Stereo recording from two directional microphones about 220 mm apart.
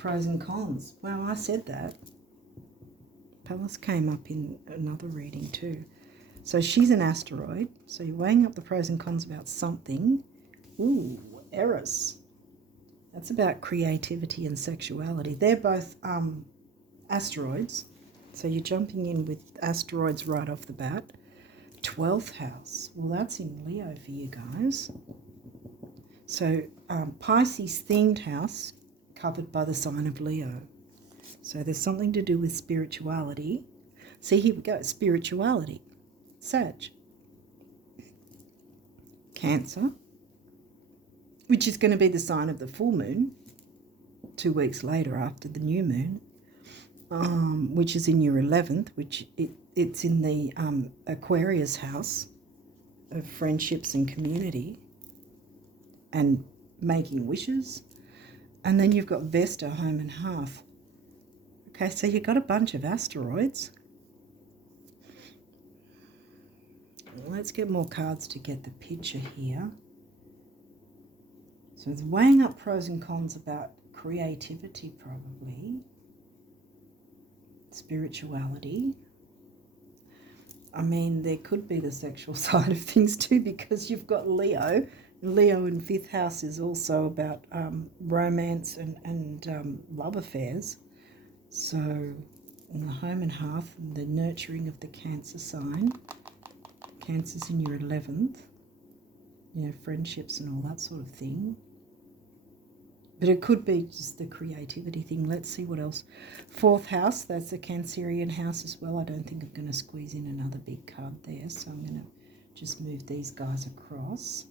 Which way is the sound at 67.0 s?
50° right (ahead or behind).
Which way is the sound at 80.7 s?
50° right (ahead or behind).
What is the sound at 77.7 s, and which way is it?
Speech, 50° right (ahead or behind).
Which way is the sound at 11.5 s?
50° right (ahead or behind).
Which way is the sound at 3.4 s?
50° right (ahead or behind).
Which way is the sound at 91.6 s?
50° right (ahead or behind).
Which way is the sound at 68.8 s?
50° right (ahead or behind).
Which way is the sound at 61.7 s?
50° right (ahead or behind).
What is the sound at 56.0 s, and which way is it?
Speech, 50° right (ahead or behind).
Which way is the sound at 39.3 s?
50° right (ahead or behind).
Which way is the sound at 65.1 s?
50° right (ahead or behind).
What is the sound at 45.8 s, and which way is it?
A woman's voice, 50° right (ahead or behind).